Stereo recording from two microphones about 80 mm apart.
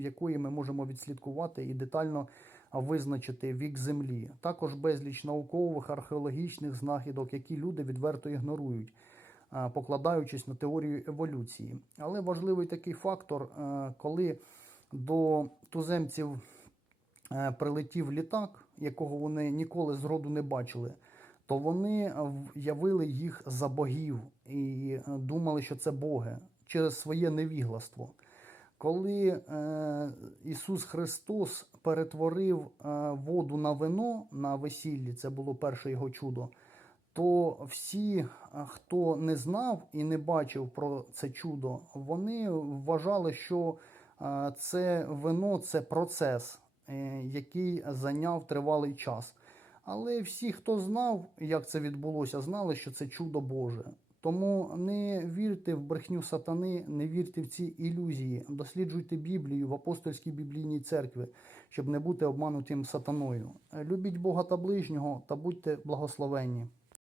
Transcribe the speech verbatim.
якої ми можемо відслідкувати і детально визначити вік Землі. Також безліч наукових, археологічних знахідок, які люди відверто ігнорують, покладаючись на теорію еволюції. Але важливий такий фактор, коли до туземців прилетів літак, якого вони ніколи зроду не бачили, то вони явили їх за богів і думали, що це боги, через своє невігластво. Коли е, Ісус Христос перетворив е, воду на вино на весіллі, це було перше його чудо, то всі, хто не знав і не бачив про це чудо, вони вважали, що е, це вино – це процес, е, який зайняв тривалий час. Але всі, хто знав, як це відбулося, знали, що це чудо Боже. Тому не вірте в брехню сатани, не вірте в ці ілюзії. Досліджуйте Біблію в апостольській біблійній церкві, щоб не бути обманутим сатаною. Любіть Бога та ближнього та будьте благословенні.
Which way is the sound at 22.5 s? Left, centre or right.
Left.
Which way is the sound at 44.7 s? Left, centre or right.
Left.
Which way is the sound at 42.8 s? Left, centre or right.
Left.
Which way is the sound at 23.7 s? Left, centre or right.
Left.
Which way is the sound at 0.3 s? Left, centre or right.
Left.